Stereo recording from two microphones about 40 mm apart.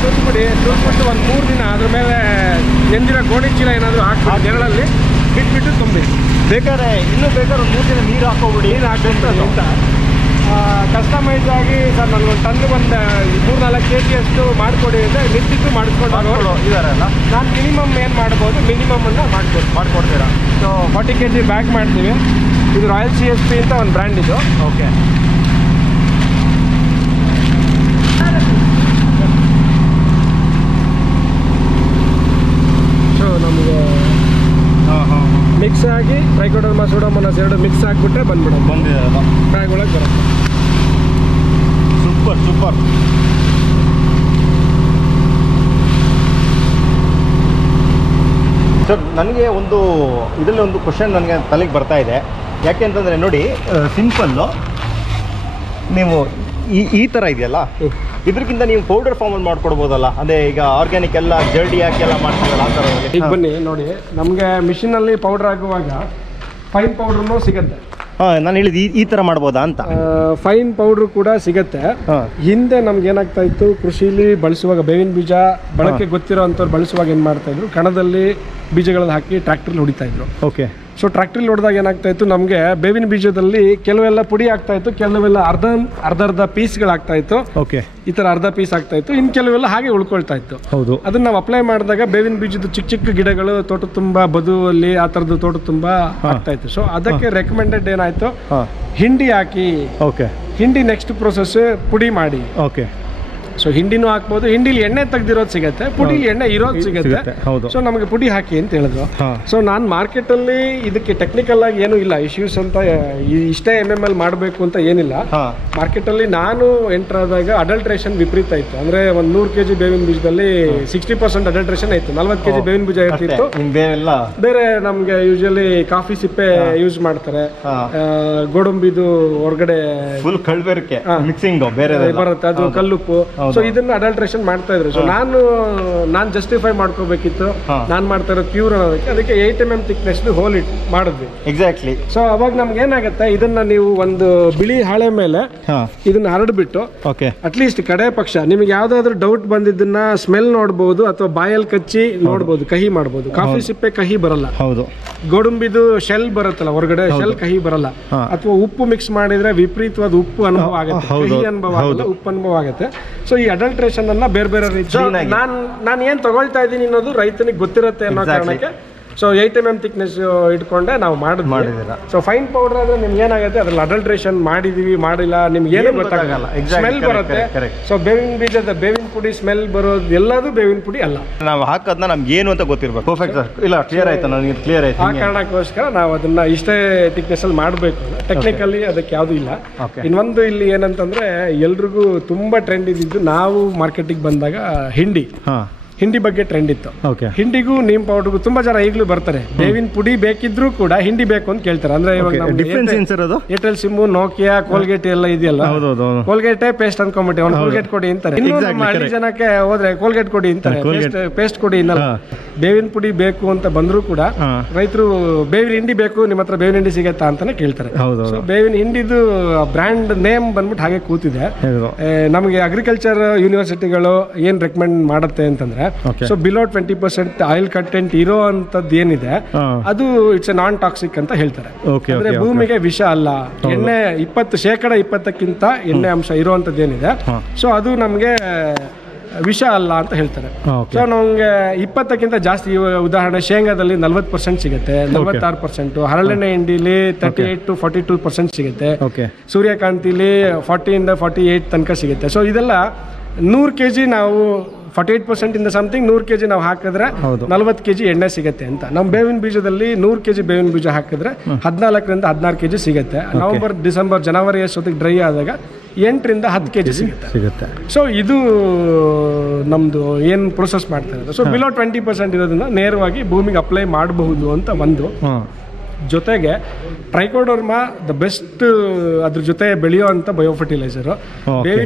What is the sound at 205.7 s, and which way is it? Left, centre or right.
A man's voice, left.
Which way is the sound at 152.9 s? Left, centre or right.
Left.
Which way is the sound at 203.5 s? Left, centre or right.
Centre.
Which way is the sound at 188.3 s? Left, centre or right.
Left.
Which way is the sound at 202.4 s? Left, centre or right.
Left.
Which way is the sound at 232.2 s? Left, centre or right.
Centre.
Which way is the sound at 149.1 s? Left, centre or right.
Centre.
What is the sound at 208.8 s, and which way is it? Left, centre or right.
A man's voice, left.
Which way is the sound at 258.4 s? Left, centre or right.
Centre.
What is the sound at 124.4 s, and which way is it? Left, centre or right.
Speech, left.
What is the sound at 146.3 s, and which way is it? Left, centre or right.
Speech, centre.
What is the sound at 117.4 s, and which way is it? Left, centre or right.
Speech, left.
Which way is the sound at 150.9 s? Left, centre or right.
Centre.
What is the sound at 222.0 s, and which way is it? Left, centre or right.
A man's voice, centre.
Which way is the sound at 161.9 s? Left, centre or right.
Left.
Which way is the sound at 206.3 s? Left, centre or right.
Centre.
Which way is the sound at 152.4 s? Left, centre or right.
Centre.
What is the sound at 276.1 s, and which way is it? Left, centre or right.
Speech, left.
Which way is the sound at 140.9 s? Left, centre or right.
Left.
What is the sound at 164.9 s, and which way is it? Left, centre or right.
A man's voice, centre.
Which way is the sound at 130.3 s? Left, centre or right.
Centre.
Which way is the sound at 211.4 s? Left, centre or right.
Left.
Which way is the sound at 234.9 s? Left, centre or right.
Centre.